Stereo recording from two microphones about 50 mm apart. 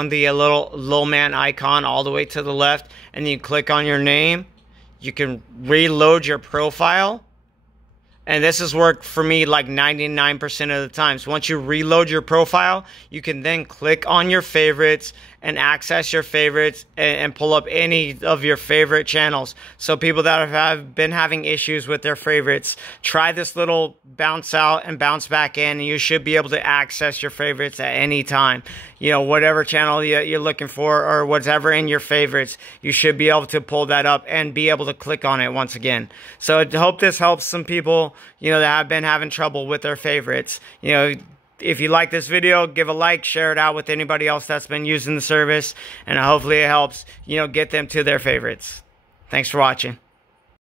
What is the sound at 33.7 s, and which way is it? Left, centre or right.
Speech, left.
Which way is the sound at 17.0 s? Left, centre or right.
Centre.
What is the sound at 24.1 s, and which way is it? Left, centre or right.
Speech, left.